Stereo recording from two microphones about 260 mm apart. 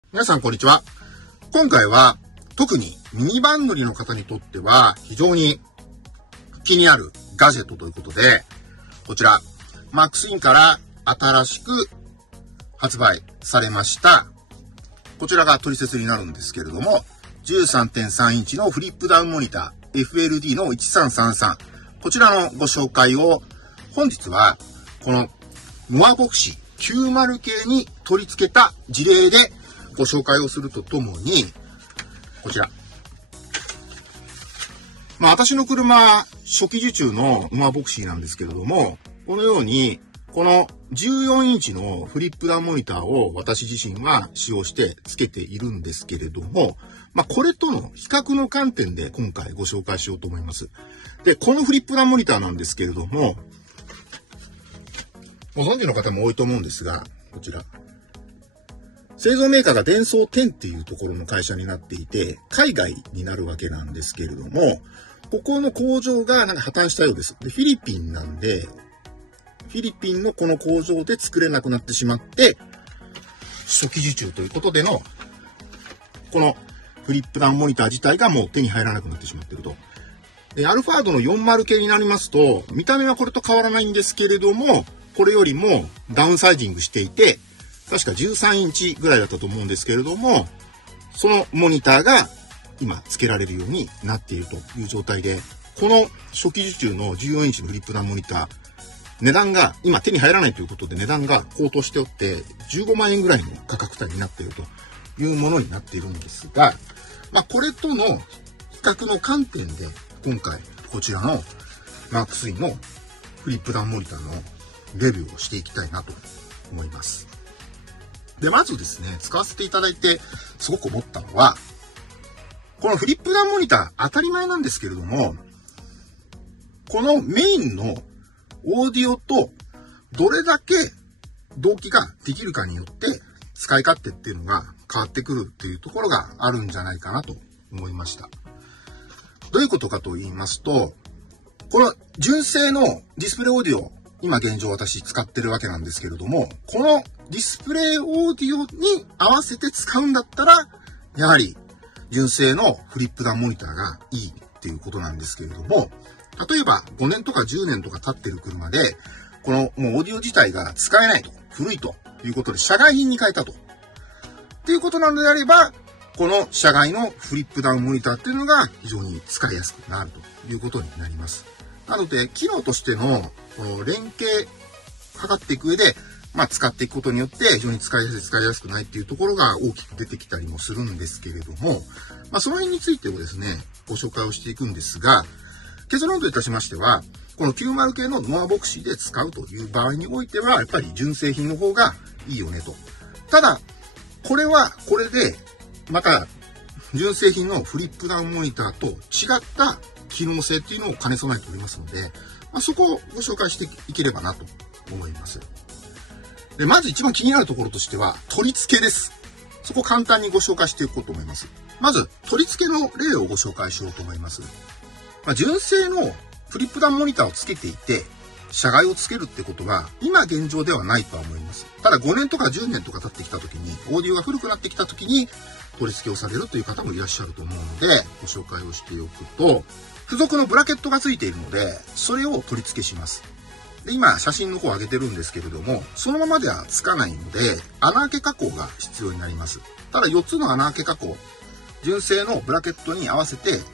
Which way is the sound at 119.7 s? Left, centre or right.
Centre.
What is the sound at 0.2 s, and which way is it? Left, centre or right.
Speech, centre.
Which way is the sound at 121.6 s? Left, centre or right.
Centre.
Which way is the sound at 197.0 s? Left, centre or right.
Centre.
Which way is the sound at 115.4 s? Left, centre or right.
Centre.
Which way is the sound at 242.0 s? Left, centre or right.
Centre.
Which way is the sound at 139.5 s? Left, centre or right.
Centre.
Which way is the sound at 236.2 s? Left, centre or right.
Centre.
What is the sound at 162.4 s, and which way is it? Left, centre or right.
Speech, centre.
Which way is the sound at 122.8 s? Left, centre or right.
Centre.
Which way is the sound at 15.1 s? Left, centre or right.
Centre.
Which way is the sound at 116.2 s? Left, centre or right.
Centre.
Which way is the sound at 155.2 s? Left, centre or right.
Centre.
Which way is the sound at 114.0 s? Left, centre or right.
Centre.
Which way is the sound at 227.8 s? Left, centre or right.
Centre.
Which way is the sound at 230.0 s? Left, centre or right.
Centre.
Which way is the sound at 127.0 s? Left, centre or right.
Centre.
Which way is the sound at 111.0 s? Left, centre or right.
Centre.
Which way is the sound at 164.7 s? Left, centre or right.
Centre.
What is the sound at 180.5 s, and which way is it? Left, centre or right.
Speech, centre.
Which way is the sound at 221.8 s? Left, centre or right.
Centre.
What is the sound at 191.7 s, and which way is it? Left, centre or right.
Speech, centre.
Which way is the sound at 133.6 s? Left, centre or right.
Centre.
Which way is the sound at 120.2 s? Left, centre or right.
Centre.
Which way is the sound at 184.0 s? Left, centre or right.
Centre.